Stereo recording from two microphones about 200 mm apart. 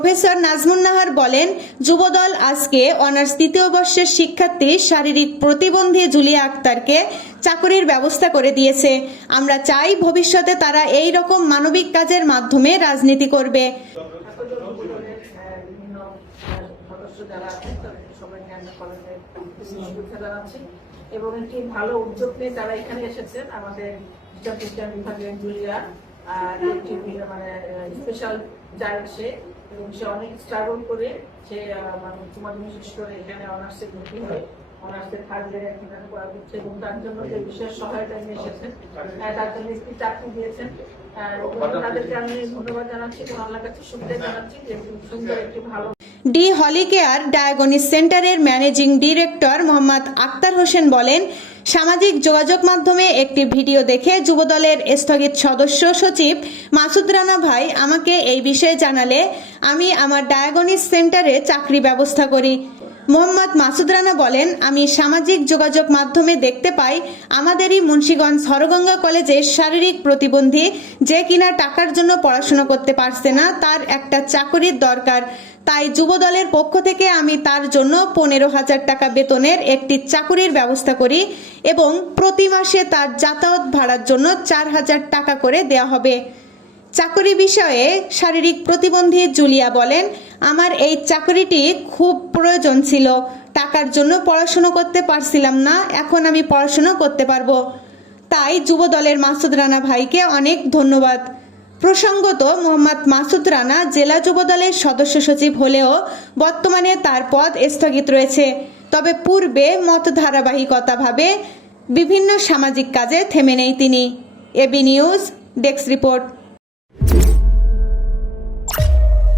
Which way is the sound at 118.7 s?
Centre (ahead or behind).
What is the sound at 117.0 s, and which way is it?
Music, centre (ahead or behind).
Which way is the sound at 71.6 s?
65° left (ahead or behind).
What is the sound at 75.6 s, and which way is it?
A woman's voice, 65° left (ahead or behind).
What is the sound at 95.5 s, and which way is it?
A woman's voice, 65° left (ahead or behind).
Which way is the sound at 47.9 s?
65° left (ahead or behind).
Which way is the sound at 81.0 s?
65° left (ahead or behind).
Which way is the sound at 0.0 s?
65° left (ahead or behind).